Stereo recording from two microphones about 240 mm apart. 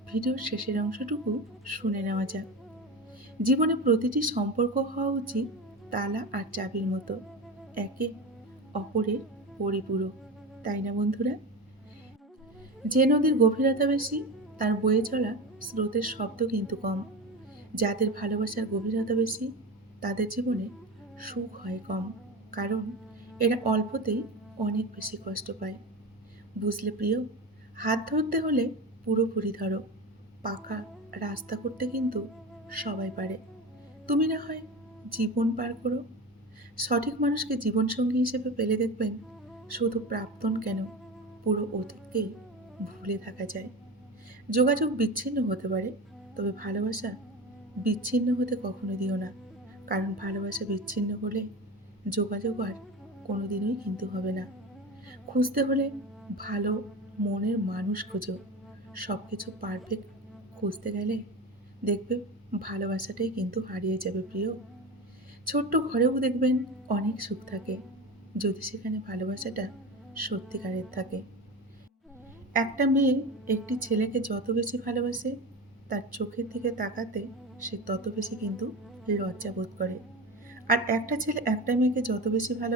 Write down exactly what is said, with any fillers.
ভিডিওর শেষের অংশটুকু শুনে নেওয়া যাক। জীবনে প্রতিটি সম্পর্ক হওয়া উচিত তালা আর চাবির মতো, একে অপরের পরিপূরক, তাই না বন্ধুরা? যে নদীর গভীরতা বেশি তার বয়ে চলা স্রোতের শব্দ কিন্তু কম। যাদের ভালোবাসার গভীরতা বেশি তাদের জীবনে সুখ হয় কম, কারণ এরা অল্পতেই অনেক বেশি কষ্ট পায়। বুঝলে প্রিয়, হাত ধরতে হলে পুরোপুরি ধরো, পাকা রাস্তা করতে কিন্তু সবাই পারে, তুমি না হয় জীবন পার করো। সঠিক মানুষকে জীবনসঙ্গী হিসেবে পেলে দেখবেন শুধু প্রাক্তন কেন, পুরো অতীতকেই ভুলে থাকা যায়। যোগাযোগ বিচ্ছিন্ন হতে পারে, তবে ভালোবাসা বিচ্ছিন্ন হতে কখনো দিও না, কারণ ভালোবাসা বিচ্ছিন্ন হলে যোগাযোগ আর কোনো দিনই কিন্তু হবে না। খুঁজতে হলে ভালো মনের মানুষ খোঁজো, সব কিছু পারফেক্ট খুঁজতে গেলে দেখবে ভালোবাসাটাই কিন্তু হারিয়ে যাবে প্রিয়। ছোট্ট ঘরেও দেখবেন অনেক সুখ থাকে, যদি সেখানে ভালোবাসাটা সত্যিকারের থাকে। একটা মেয়ে একটি ছেলেকে যত বেশি ভালোবাসে তার চোখের দিকে তাকাতে সে তত বেশি কিন্তু লজ্জা বোধ করে, আর একটা ছেলে একটা মেয়েকে যত বেশি ভালো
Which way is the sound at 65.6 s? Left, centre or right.
Right.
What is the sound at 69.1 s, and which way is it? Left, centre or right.
A woman's voice, right.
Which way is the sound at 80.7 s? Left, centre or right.
Right.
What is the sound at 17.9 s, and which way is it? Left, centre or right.
Speech, right.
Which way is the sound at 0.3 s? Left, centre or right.
Right.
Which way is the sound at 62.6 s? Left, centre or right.
Right.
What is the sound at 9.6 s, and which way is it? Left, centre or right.
Speech, right.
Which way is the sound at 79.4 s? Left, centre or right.
Right.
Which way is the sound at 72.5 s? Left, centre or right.
Right.